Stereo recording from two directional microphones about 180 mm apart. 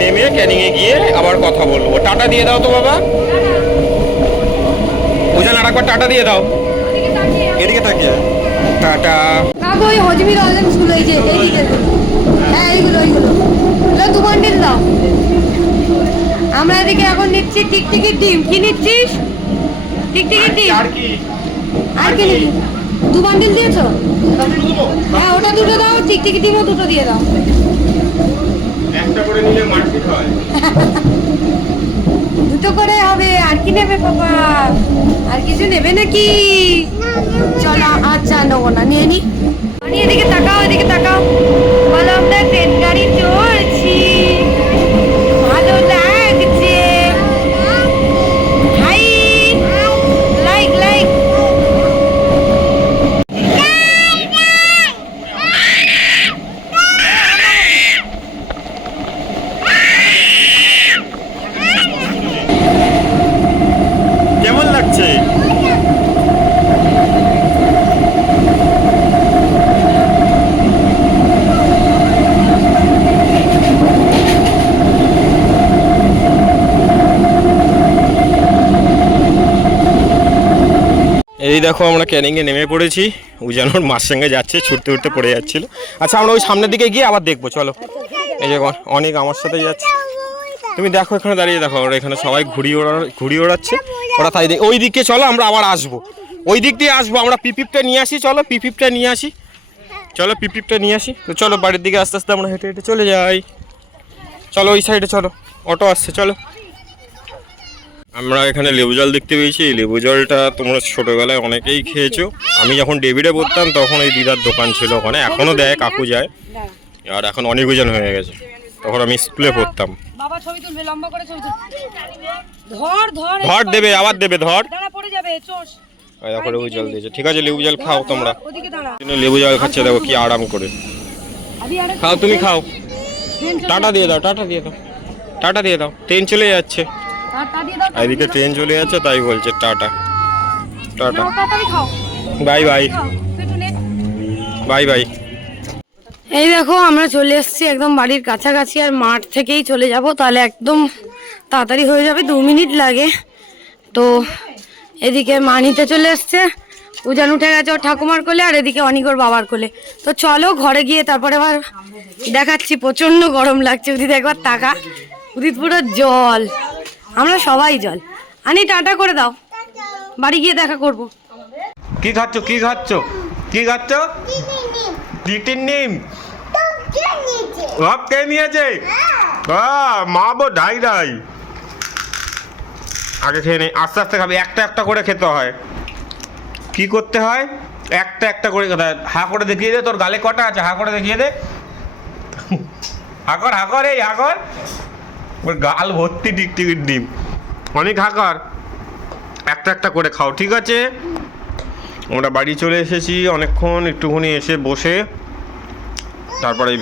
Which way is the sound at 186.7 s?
5° left (ahead or behind).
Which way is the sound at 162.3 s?
Centre (ahead or behind).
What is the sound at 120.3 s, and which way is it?
Speech, 30° right (ahead or behind).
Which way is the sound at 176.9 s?
45° right (ahead or behind).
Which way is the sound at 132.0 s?
5° left (ahead or behind).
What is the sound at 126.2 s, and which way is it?
Speech, 5° left (ahead or behind).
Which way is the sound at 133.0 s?
35° right (ahead or behind).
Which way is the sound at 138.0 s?
15° left (ahead or behind).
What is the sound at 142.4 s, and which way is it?
Speech, 10° left (ahead or behind).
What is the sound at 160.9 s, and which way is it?
A woman's voice, 15° left (ahead or behind).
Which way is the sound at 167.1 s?
15° left (ahead or behind).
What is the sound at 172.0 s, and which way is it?
Speech, centre (ahead or behind).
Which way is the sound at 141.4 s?
10° right (ahead or behind).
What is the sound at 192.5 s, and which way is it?
A man's voice, 5° left (ahead or behind).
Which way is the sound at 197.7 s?
5° right (ahead or behind).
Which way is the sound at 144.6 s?
5° left (ahead or behind).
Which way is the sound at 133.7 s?
20° left (ahead or behind).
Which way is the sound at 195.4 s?
10° left (ahead or behind).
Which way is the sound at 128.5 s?
25° right (ahead or behind).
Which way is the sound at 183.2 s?
15° left (ahead or behind).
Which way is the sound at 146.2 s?
5° left (ahead or behind).